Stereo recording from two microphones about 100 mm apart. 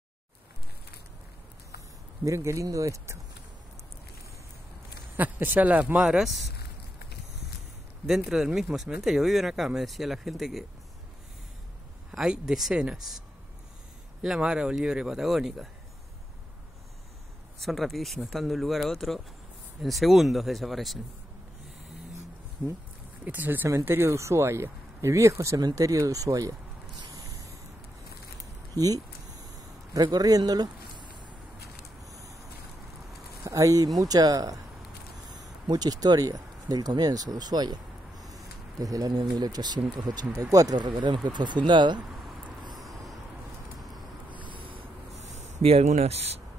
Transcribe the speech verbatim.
Miren qué lindo esto. Ya las maras dentro del mismo cementerio viven acá. Me decía la gente que hay decenas. La mara o liebre patagónica. Son rapidísimas, están de un lugar a otro, en segundos desaparecen. Este es el cementerio de Ushuaia, el viejo cementerio de Ushuaia. Y recorriéndolo hay mucha mucha historia del comienzo de Ushuaia, desde el año mil ochocientos ochenta y cuatro, recordemos que fue fundada. Vi algunas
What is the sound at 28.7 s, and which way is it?
Speech, 40° right (ahead or behind).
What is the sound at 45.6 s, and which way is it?
Speech, 85° right.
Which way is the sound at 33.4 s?
35° right (ahead or behind).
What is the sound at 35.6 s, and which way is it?
Speech, 40° right (ahead or behind).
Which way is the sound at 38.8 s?
40° right (ahead or behind).